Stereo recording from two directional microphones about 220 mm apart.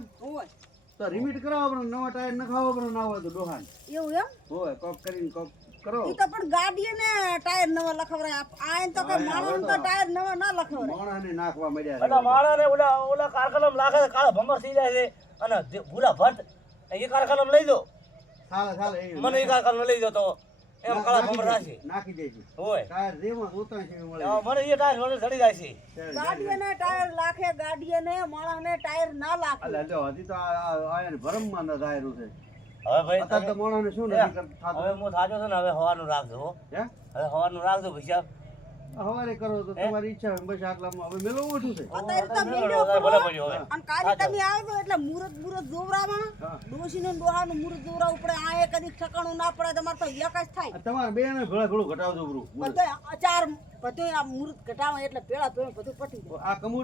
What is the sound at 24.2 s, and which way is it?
A man's voice, 5° left (ahead or behind).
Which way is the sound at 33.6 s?
5° right (ahead or behind).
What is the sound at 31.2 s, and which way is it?
Speech, 40° left (ahead or behind).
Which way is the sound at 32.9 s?
10° left (ahead or behind).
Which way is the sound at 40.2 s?
5° right (ahead or behind).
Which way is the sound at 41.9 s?
Centre (ahead or behind).